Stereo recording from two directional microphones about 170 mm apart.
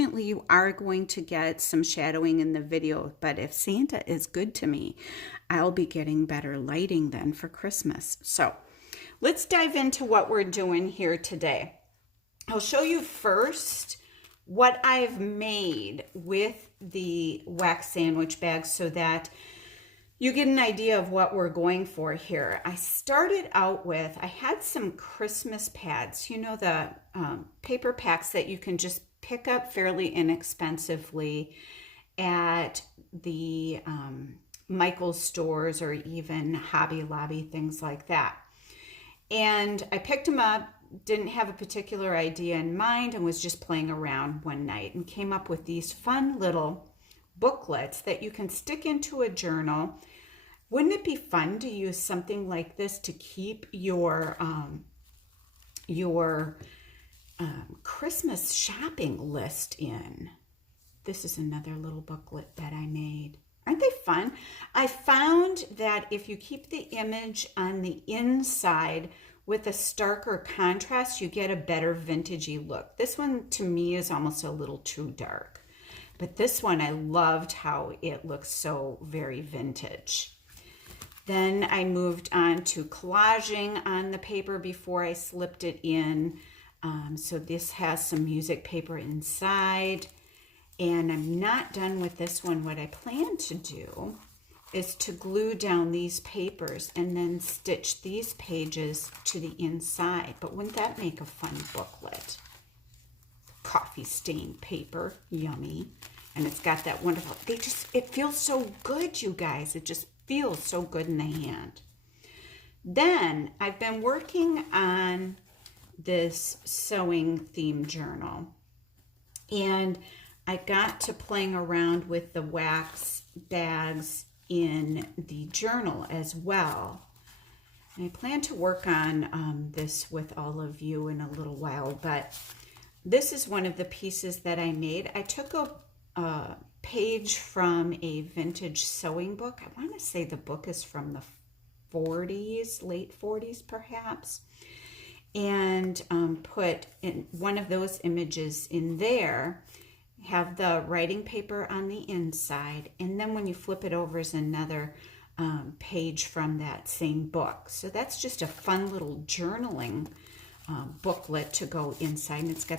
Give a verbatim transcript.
you are going to get some shadowing in the video, but if Santa is good to me, I'll be getting better lighting then for Christmas. So let's dive into what we're doing here today. I'll show you first what I've made with the wax sandwich bag so that you get an idea of what we're going for here. I started out with, I had some Christmas pads, you know, the um, paper packs that you can just pick up fairly inexpensively at the um, Michael's stores or even Hobby Lobby, things like that. And I picked them up, didn't have a particular idea in mind, and was just playing around one night and came up with these fun little booklets that you can stick into a journal. Wouldn't it be fun to use something like this to keep your um, your um, Christmas shopping list in? This is another little booklet that I made. Aren't they fun? I found that if you keep the image on the inside with a starker contrast, you get a better vintagey look. This one to me is almost a little too dark, but this one I loved how it looks so very vintage. Then I moved on to collaging on the paper before I slipped it in. Um, so this has some music paper inside. And I'm not done with this one. What I plan to do is to glue down these papers and then stitch these pages to the inside. But wouldn't that make a fun booklet? Coffee stained paper, yummy. And it's got that wonderful, they just, it feels so good, you guys. It just feels so good in the hand. Then I've been working on this sewing theme journal, and I got to playing around with the wax bags in the journal as well. And I plan to work on um, this with all of you in a little while, but this is one of the pieces that I made. I took a uh, page from a vintage sewing book. I want to say the book is from the forties, late forties perhaps, and um, put in one of those images in there, have the writing paper on the inside, and then when you flip it over is another um, page from that same book. So that's just a fun little journaling um, booklet to go inside, and it's got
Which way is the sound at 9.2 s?
40° left (ahead or behind).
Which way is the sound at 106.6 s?
45° left (ahead or behind).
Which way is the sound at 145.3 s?
40° left (ahead or behind).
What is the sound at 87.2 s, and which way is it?
Speech, 45° left (ahead or behind).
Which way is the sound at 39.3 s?
45° left (ahead or behind).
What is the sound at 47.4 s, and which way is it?
A woman's voice, 45° left (ahead or behind).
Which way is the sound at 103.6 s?
40° left (ahead or behind).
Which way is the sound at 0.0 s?
70° left (ahead or behind).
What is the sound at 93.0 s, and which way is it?
Speech, 45° left (ahead or behind).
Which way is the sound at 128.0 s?
40° left (ahead or behind).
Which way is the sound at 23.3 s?
45° left (ahead or behind).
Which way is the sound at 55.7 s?
45° left (ahead or behind).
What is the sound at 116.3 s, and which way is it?
Speech, 40° left (ahead or behind).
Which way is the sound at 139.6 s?
40° left (ahead or behind).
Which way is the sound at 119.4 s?
40° left (ahead or behind).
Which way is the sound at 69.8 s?
45° left (ahead or behind).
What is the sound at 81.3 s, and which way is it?
Speech, 45° left (ahead or behind).